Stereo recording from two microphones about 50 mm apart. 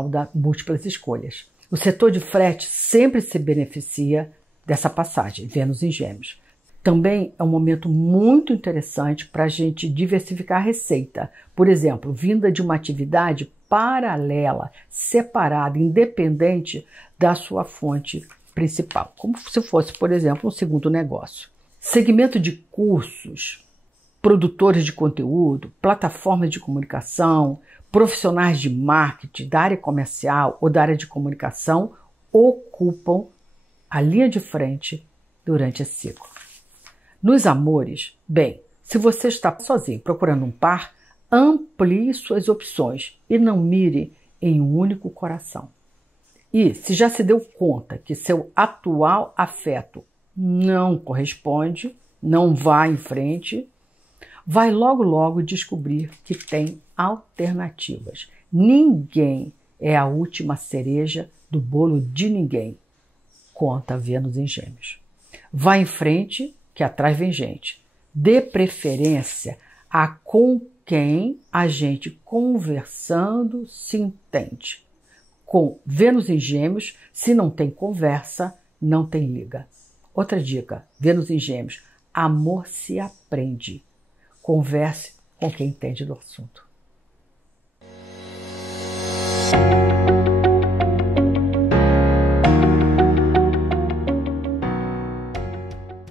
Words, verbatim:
da múltiplas escolhas. O setor de frete sempre se beneficia dessa passagem, Vênus em Gêmeos. Também é um momento muito interessante para a gente diversificar a receita. Por exemplo, vinda de uma atividade paralela, separada, independente da sua fonte principal, como se fosse, por exemplo, um segundo negócio. Segmento de cursos, produtores de conteúdo, plataformas de comunicação, profissionais de marketing, da área comercial ou da área de comunicação ocupam a linha de frente durante esse ciclo. Nos amores, bem, se você está sozinho procurando um par, amplie suas opções e não mire em um único coração. E se já se deu conta que seu atual afeto não corresponde, não vá em frente, vai logo logo descobrir que tem alternativas. Ninguém é a última cereja do bolo de ninguém, conta Vênus em Gêmeos. Vá em frente, que atrás vem gente. Dê preferência a com quem a gente conversando se entende. Com Vênus em Gêmeos, se não tem conversa, não tem liga. Outra dica, Vênus em Gêmeos, amor se aprende. Converse com quem entende do assunto.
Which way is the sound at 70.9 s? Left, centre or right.
Right.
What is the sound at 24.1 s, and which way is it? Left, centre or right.
Speech, right.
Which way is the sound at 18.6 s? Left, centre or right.
Centre.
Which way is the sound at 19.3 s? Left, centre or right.
Centre.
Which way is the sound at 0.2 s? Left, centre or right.
Right.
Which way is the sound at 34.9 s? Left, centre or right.
Right.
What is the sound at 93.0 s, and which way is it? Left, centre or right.
Music, centre.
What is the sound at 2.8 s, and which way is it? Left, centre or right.
Speech, right.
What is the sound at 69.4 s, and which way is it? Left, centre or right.
Speech, centre.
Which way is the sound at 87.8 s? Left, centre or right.
Centre.